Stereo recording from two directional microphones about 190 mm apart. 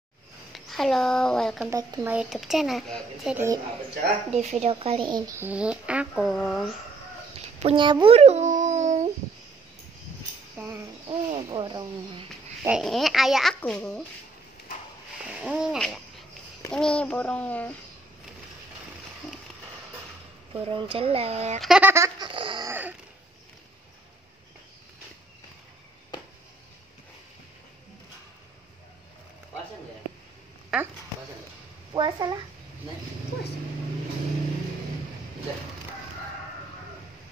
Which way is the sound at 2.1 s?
Centre (ahead or behind).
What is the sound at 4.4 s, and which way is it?
Speech, 35° right (ahead or behind).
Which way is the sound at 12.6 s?
Centre (ahead or behind).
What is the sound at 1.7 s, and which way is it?
Speech, 15° right (ahead or behind).